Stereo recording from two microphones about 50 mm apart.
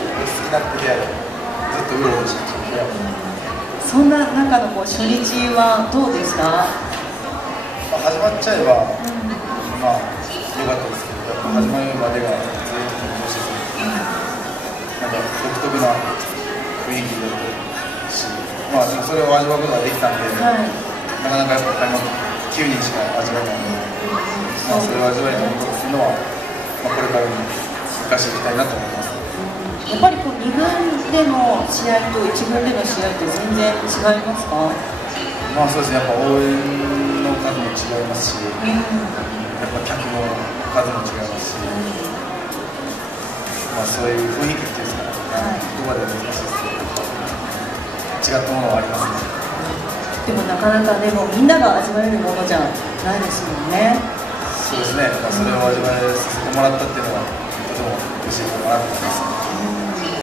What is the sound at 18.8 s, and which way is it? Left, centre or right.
Speech, left.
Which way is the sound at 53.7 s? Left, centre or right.
Left.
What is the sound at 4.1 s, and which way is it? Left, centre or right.
Speech, left.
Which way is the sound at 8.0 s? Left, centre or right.
Left.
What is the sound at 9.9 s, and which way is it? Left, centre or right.
Speech, left.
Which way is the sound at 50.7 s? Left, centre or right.
Left.